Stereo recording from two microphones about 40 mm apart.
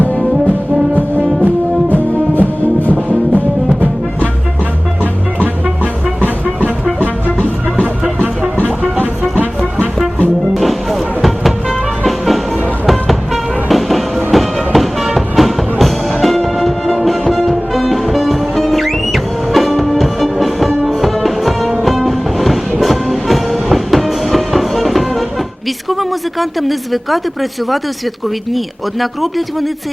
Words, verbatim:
Військовим музикантам не звикати працювати у святкові дні, однак роблять вони це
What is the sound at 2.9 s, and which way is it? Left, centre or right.
Music, right.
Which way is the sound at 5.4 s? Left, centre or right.
Right.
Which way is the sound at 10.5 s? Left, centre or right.
Centre.